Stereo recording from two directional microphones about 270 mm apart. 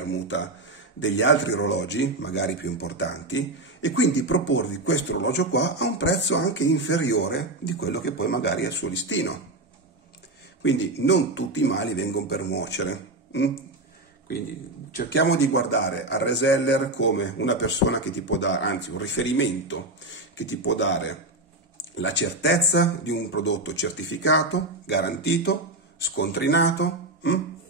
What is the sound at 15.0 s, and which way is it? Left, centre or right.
A man's voice, left.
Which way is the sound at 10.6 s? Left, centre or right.
Left.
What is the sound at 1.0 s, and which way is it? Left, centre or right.
Speech, left.